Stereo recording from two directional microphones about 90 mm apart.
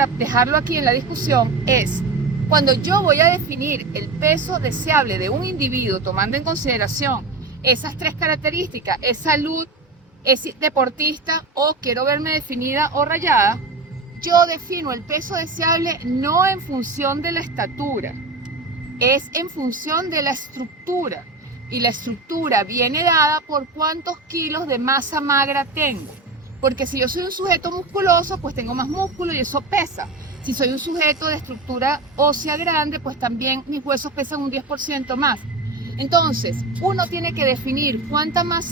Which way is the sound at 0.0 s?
30° right (ahead or behind).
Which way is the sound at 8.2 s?
35° right (ahead or behind).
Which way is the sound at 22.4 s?
35° right (ahead or behind).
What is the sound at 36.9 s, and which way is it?
Speech, 35° right (ahead or behind).